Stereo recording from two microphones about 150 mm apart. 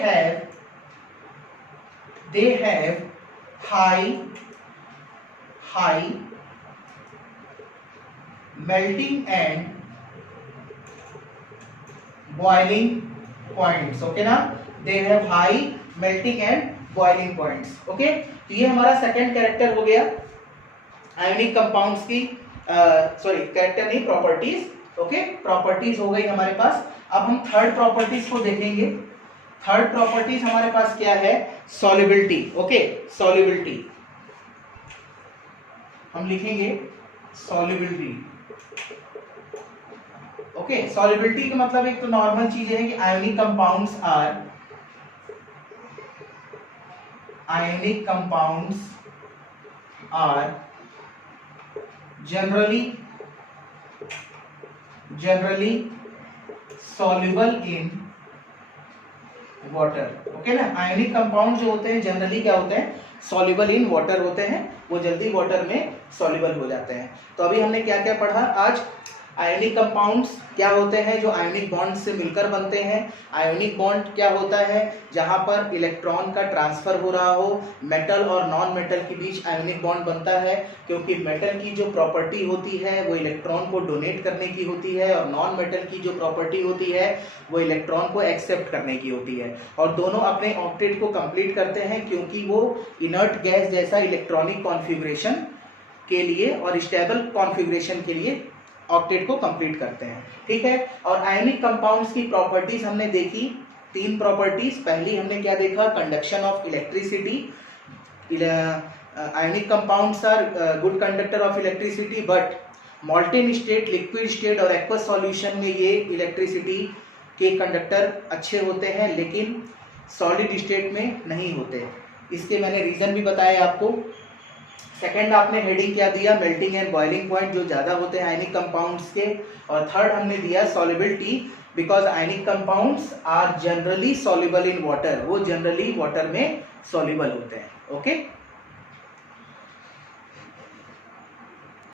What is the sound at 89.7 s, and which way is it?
A man's voice, 20° left (ahead or behind).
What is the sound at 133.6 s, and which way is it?
A man's voice, 25° left (ahead or behind).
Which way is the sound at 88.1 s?
20° left (ahead or behind).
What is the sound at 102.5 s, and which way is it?
Speech, 25° left (ahead or behind).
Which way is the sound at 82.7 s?
25° left (ahead or behind).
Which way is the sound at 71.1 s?
25° left (ahead or behind).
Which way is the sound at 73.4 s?
35° left (ahead or behind).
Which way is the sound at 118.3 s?
20° left (ahead or behind).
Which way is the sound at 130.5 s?
25° left (ahead or behind).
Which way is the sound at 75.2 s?
20° left (ahead or behind).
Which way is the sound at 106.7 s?
20° left (ahead or behind).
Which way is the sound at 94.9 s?
15° left (ahead or behind).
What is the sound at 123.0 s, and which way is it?
Speech, 35° left (ahead or behind).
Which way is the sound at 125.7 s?
25° left (ahead or behind).